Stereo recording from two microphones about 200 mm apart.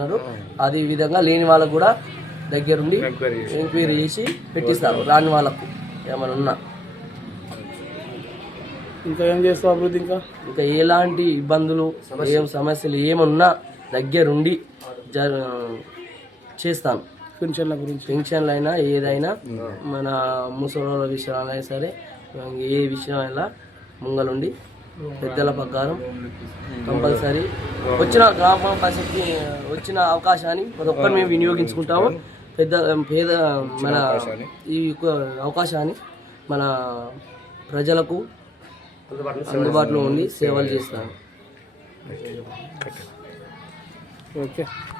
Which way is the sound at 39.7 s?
15° right (ahead or behind).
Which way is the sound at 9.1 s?
10° left (ahead or behind).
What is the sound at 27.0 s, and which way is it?
Speech, 15° right (ahead or behind).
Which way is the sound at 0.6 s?
15° right (ahead or behind).